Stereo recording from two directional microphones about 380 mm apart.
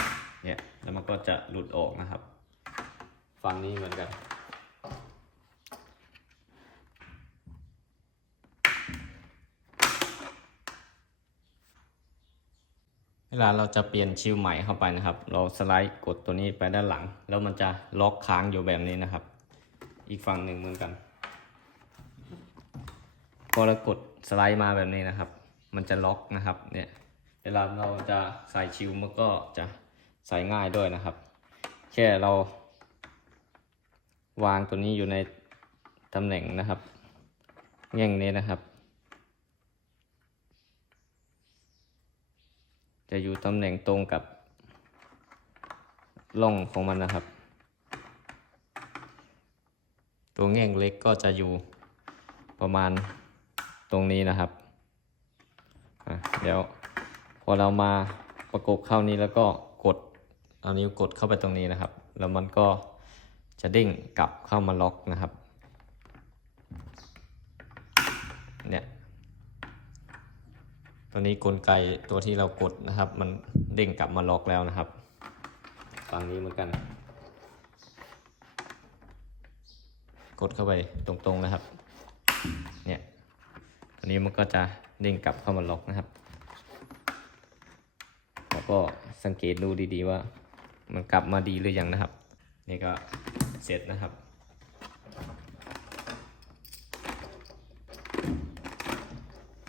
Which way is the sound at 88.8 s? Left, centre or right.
Centre.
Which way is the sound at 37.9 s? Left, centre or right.
Left.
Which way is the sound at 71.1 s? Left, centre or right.
Centre.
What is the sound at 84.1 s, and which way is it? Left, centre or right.
Speech, left.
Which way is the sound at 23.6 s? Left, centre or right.
Left.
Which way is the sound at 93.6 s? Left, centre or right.
Left.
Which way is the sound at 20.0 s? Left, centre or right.
Centre.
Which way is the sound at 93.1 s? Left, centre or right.
Centre.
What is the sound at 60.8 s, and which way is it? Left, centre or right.
Speech, centre.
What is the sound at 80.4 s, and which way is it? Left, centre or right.
Speech, centre.